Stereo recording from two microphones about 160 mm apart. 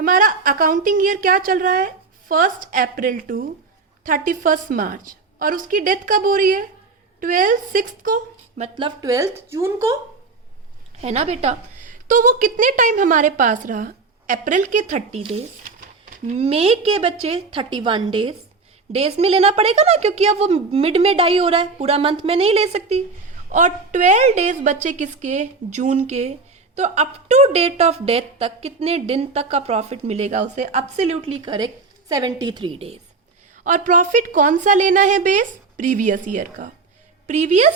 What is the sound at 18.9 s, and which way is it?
A woman's voice, 40° right (ahead or behind).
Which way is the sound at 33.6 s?
50° right (ahead or behind).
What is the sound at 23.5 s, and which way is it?
A woman's voice, 50° right (ahead or behind).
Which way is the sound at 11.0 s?
40° right (ahead or behind).